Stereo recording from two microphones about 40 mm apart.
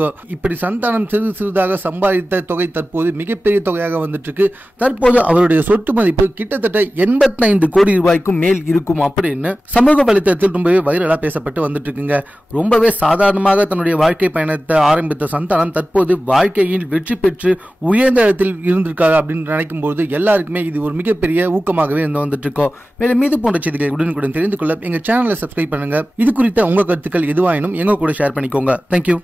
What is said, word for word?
இப்படி சந்தானம் சிறு சிறிதாக சம்பாதித்த தொகை தற்போது மிகப்பெரிய தொகையாக வந்துட்டு இருக்கு. தற்போது அவருடைய சொத்து மதிப்பு கிட்டத்தட்ட எண்பத்தி ஐந்து கோடி ரூபாய்க்கும் மேல் இருக்கும் அப்படின்னு சமூக வலைதளத்தில் ரொம்பவே வைரலா பேசப்பட்டு வந்துட்டு இருக்குங்க. ரொம்பவே சாதாரணமாக தன்னுடைய வாழ்க்கை பயணத்தை ஆரம்பித்த சந்தானம் தற்போது வாழ்க்கையில் வெற்றி பெற்று உயர்ந்த இடத்தில் இருந்திருக்காரு அப்படின்னு நினைக்கும் போது எல்லாருக்குமே இது ஒரு மிகப்பெரிய ஊக்கமாகவே இருந்து வந்துட்டு இருக்கோம். மேலும் மீது போன்ற செய்திகளை உடனுக்குடன் தெரிந்து கொள்ள எங்க சேனலை சப்ஸ்கிரைப் பண்ணுங்க. இது குறித்த உங்க கருத்துக்கள் எதுவாயினும் எங்க கூட ஷேர் பண்ணிக்கோங்க. தேங்க்யூ.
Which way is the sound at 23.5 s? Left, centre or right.
Right.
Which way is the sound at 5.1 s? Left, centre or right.
Right.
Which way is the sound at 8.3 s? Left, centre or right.
Left.